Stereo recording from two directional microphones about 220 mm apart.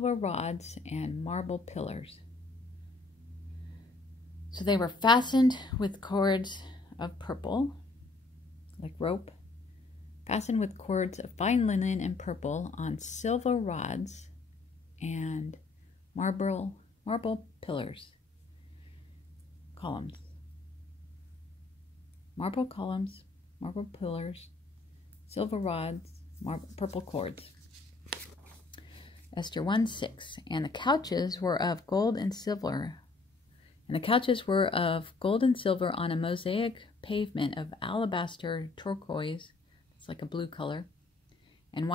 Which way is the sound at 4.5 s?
20° left (ahead or behind).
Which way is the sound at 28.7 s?
20° left (ahead or behind).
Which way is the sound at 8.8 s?
25° left (ahead or behind).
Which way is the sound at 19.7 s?
20° left (ahead or behind).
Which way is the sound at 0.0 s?
30° left (ahead or behind).